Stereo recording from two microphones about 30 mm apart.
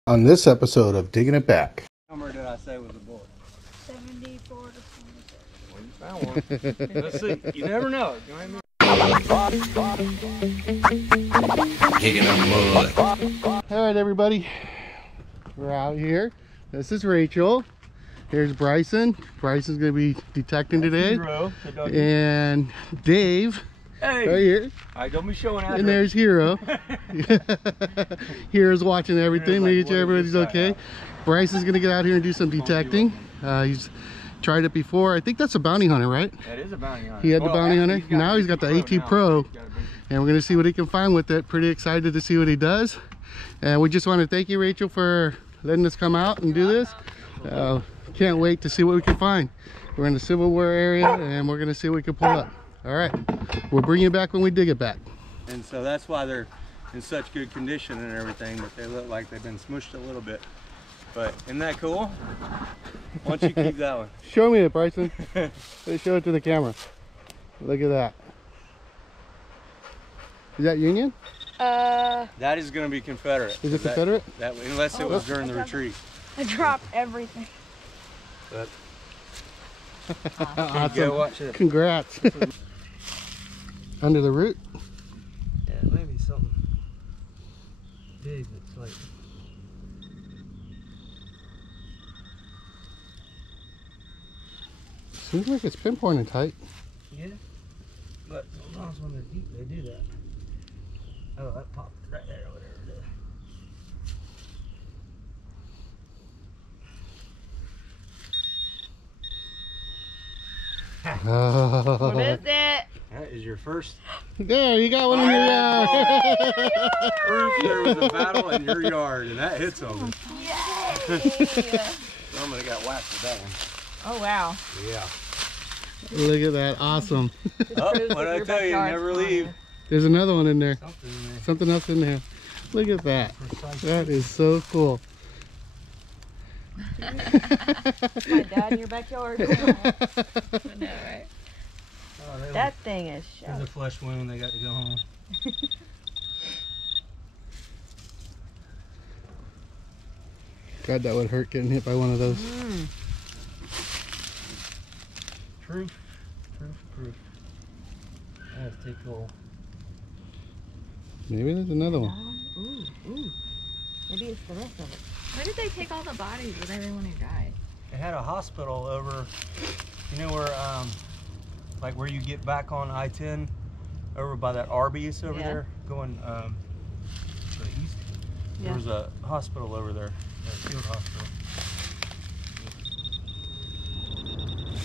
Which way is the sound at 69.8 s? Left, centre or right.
Left.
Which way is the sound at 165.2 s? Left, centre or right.
Right.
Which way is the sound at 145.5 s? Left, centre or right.
Centre.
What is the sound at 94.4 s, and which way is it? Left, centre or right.
Reversing beeps, right.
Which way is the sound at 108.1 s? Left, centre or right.
Right.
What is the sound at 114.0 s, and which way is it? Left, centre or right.
Speech, right.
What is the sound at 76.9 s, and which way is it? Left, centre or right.
Speech, centre.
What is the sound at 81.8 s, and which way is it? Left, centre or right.
Speech, left.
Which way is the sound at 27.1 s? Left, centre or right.
Left.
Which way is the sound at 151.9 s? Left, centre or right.
Centre.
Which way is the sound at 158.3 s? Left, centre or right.
Right.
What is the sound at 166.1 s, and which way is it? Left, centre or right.
Speech, right.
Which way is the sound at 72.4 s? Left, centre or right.
Centre.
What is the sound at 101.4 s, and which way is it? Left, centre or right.
Speech, right.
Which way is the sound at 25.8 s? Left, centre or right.
Left.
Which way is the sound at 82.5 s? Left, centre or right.
Right.